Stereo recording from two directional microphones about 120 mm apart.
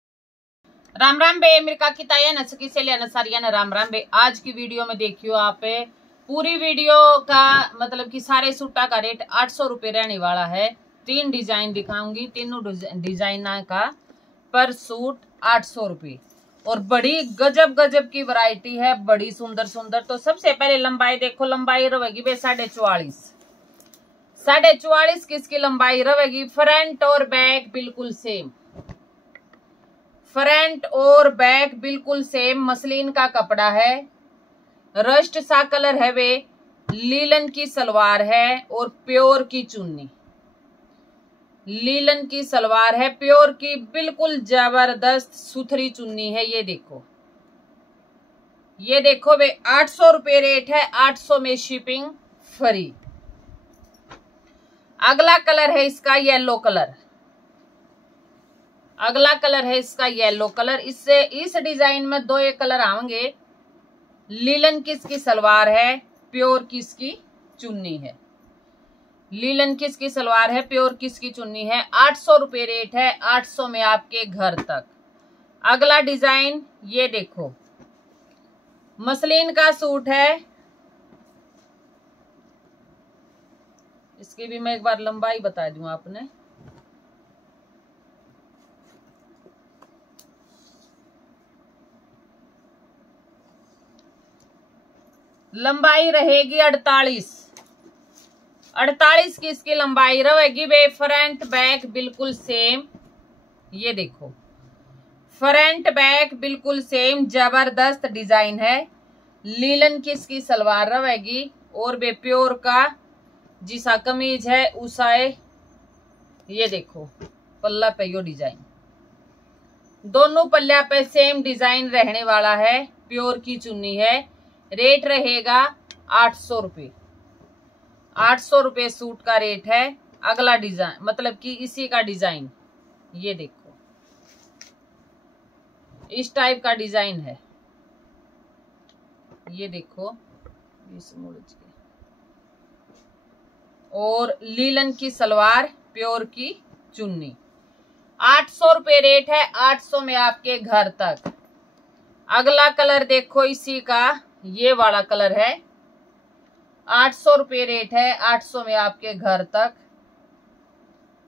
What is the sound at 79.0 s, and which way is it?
Speech, 5° right (ahead or behind).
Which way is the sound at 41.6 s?
Centre (ahead or behind).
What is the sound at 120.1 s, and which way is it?
Speech, 10° right (ahead or behind).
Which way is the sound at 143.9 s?
5° right (ahead or behind).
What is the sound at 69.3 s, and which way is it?
Speech, centre (ahead or behind).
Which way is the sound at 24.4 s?
10° right (ahead or behind).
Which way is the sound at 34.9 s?
5° left (ahead or behind).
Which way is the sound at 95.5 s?
15° right (ahead or behind).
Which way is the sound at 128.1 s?
10° right (ahead or behind).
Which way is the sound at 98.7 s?
Centre (ahead or behind).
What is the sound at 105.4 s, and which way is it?
Speech, centre (ahead or behind).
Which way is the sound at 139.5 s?
5° right (ahead or behind).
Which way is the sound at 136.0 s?
5° right (ahead or behind).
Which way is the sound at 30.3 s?
Centre (ahead or behind).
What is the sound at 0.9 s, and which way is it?
A woman's voice, 5° right (ahead or behind).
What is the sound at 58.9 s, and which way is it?
A woman's voice, centre (ahead or behind).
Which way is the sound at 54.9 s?
Centre (ahead or behind).